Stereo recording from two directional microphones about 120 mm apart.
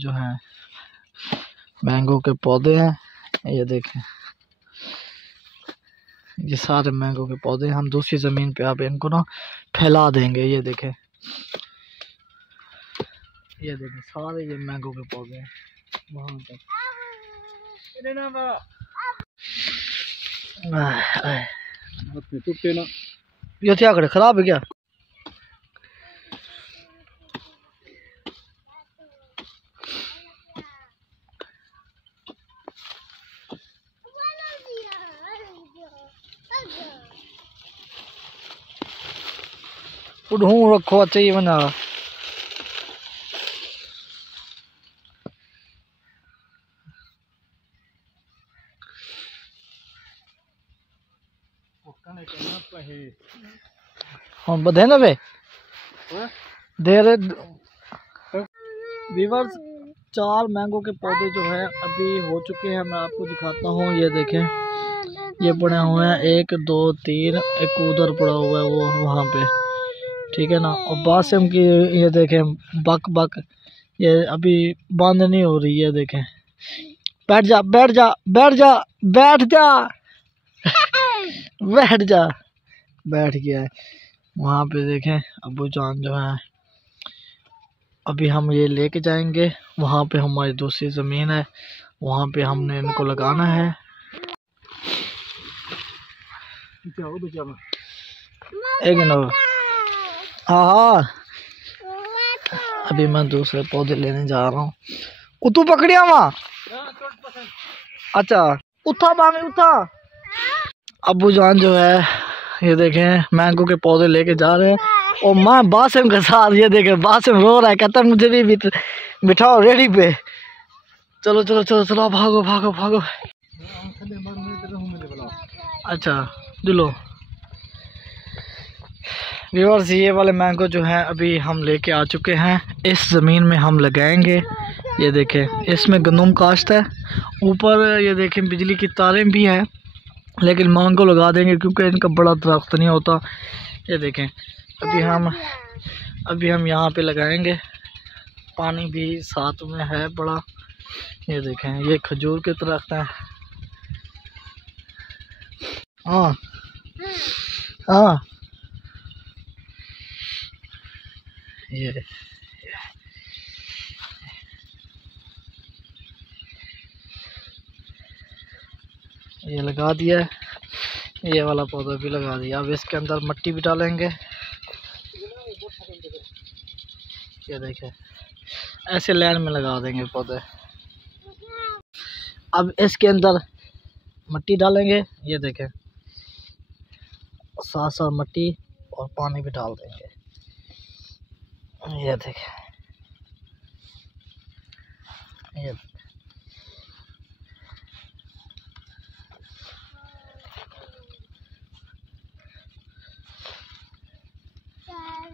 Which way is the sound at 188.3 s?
Centre (ahead or behind).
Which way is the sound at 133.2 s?
25° right (ahead or behind).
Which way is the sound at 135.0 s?
5° right (ahead or behind).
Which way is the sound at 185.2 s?
10° right (ahead or behind).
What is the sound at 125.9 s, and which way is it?
Speech, centre (ahead or behind).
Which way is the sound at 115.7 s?
5° left (ahead or behind).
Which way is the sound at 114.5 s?
60° left (ahead or behind).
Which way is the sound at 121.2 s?
5° left (ahead or behind).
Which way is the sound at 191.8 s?
Centre (ahead or behind).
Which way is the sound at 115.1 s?
70° left (ahead or behind).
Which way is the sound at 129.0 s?
Centre (ahead or behind).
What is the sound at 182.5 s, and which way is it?
Speech, 15° left (ahead or behind).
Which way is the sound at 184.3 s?
Centre (ahead or behind).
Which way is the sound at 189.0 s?
5° left (ahead or behind).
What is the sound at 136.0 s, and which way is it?
Speech, 45° right (ahead or behind).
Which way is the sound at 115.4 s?
20° left (ahead or behind).